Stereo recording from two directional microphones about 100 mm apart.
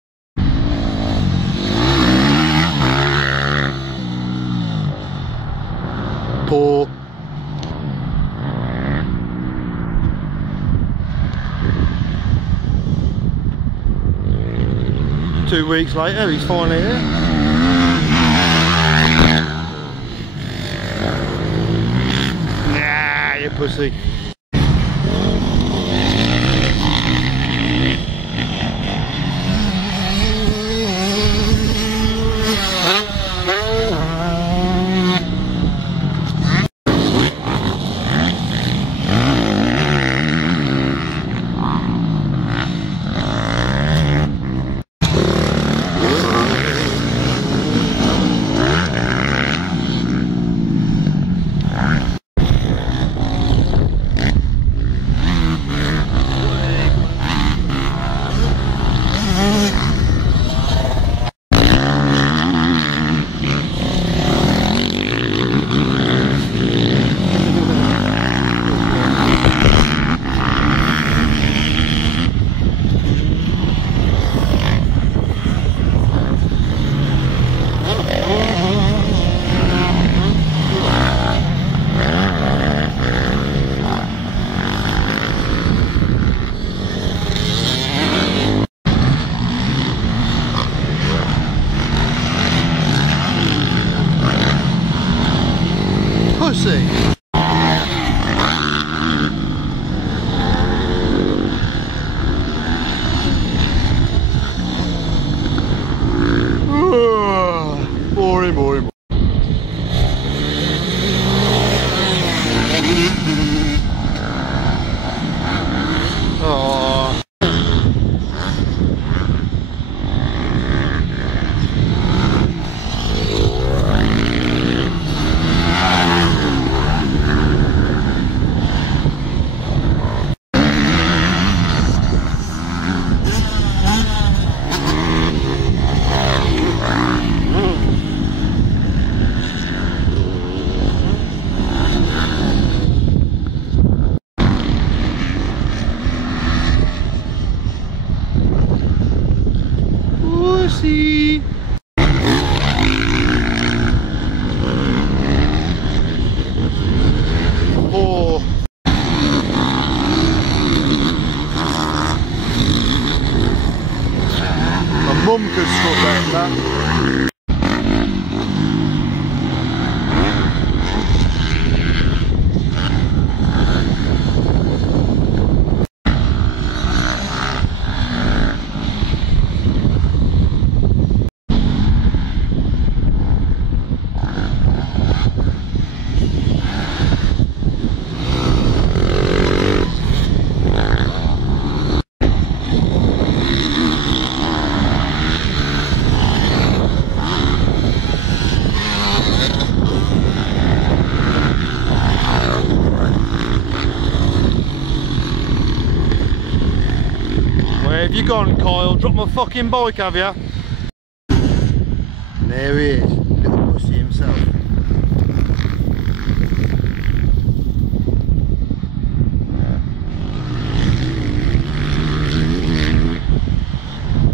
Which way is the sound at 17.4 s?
20° left (ahead or behind).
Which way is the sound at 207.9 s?
40° right (ahead or behind).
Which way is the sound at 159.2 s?
50° left (ahead or behind).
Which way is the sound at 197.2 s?
50° left (ahead or behind).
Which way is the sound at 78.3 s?
30° right (ahead or behind).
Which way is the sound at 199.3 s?
60° left (ahead or behind).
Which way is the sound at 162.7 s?
55° left (ahead or behind).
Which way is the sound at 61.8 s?
30° left (ahead or behind).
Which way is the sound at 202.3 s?
60° left (ahead or behind).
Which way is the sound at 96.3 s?
30° right (ahead or behind).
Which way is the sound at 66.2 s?
50° left (ahead or behind).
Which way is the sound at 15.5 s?
45° right (ahead or behind).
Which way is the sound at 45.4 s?
15° left (ahead or behind).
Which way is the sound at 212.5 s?
35° right (ahead or behind).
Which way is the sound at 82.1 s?
40° left (ahead or behind).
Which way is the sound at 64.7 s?
55° left (ahead or behind).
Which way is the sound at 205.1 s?
50° left (ahead or behind).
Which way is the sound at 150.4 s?
35° right (ahead or behind).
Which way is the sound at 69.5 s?
15° left (ahead or behind).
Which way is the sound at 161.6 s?
40° left (ahead or behind).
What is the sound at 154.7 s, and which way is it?
Vehicle, 30° right (ahead or behind).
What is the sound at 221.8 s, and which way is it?
Vehicle, 5° right (ahead or behind).